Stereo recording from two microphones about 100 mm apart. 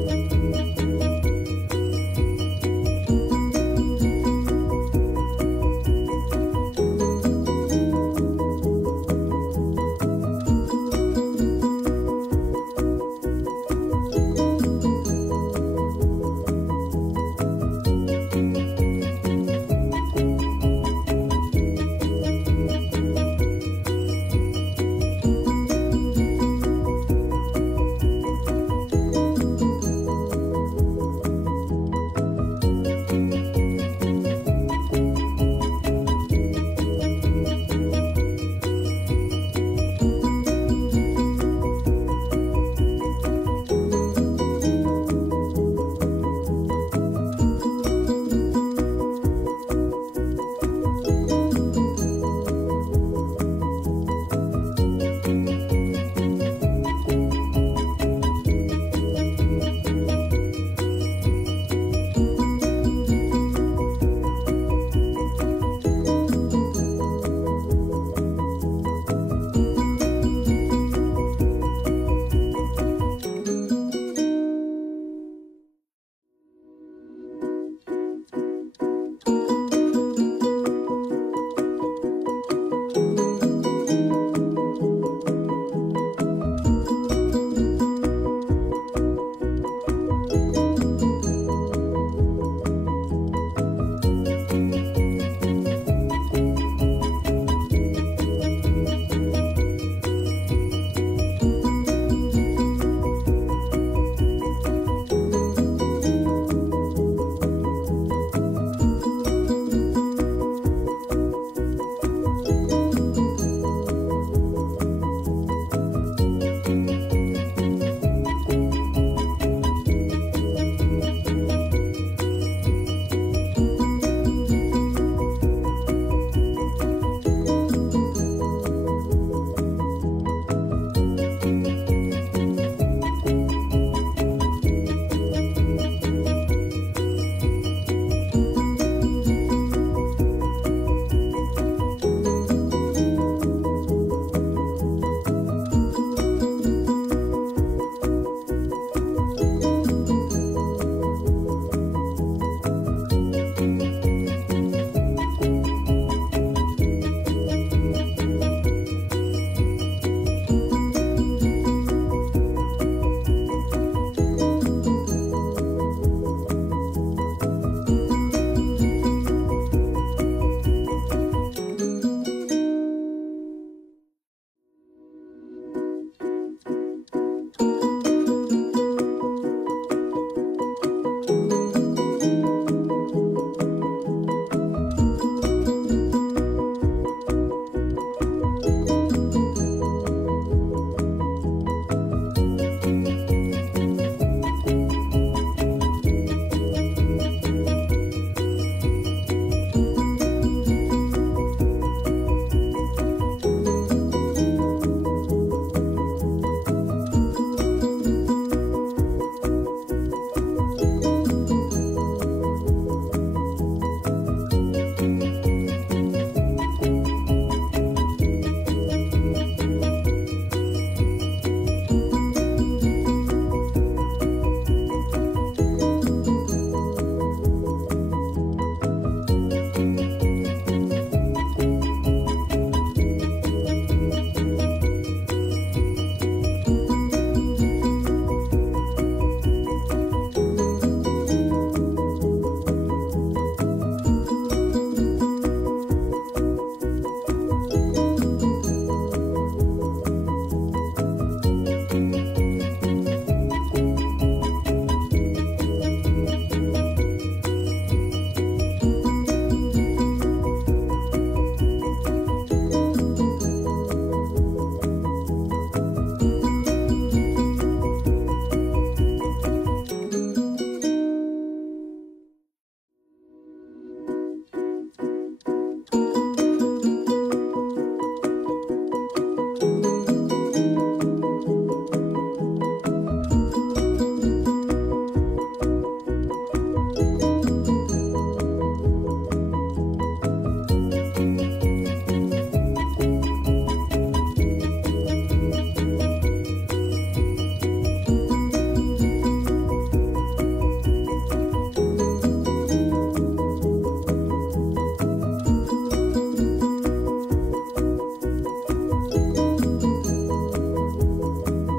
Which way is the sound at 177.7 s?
5° left (ahead or behind).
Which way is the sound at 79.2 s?
5° left (ahead or behind).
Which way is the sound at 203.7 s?
5° left (ahead or behind).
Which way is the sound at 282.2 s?
5° left (ahead or behind).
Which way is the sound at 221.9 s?
Centre (ahead or behind).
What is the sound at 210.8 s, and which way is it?
Music, centre (ahead or behind).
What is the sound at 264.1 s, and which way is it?
Music, centre (ahead or behind).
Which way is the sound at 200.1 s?
5° left (ahead or behind).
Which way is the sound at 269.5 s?
Centre (ahead or behind).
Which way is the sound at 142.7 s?
Centre (ahead or behind).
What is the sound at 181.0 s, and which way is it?
Music, 5° left (ahead or behind).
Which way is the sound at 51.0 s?
Centre (ahead or behind).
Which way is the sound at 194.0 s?
Centre (ahead or behind).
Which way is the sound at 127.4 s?
Centre (ahead or behind).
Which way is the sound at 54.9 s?
Centre (ahead or behind).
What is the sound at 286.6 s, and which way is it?
Music, 5° right (ahead or behind).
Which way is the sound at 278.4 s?
Centre (ahead or behind).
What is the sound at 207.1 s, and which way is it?
Music, centre (ahead or behind).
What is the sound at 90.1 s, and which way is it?
Music, centre (ahead or behind).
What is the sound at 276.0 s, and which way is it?
Music, centre (ahead or behind).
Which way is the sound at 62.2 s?
5° left (ahead or behind).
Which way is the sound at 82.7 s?
5° left (ahead or behind).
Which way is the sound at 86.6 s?
Centre (ahead or behind).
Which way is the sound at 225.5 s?
Centre (ahead or behind).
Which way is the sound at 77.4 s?
15° right (ahead or behind).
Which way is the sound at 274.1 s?
15° right (ahead or behind).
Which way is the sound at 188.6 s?
Centre (ahead or behind).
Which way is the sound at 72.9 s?
Centre (ahead or behind).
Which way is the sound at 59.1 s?
5° right (ahead or behind).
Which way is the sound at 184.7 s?
Centre (ahead or behind).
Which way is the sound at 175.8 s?
15° right (ahead or behind).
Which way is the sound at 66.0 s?
Centre (ahead or behind).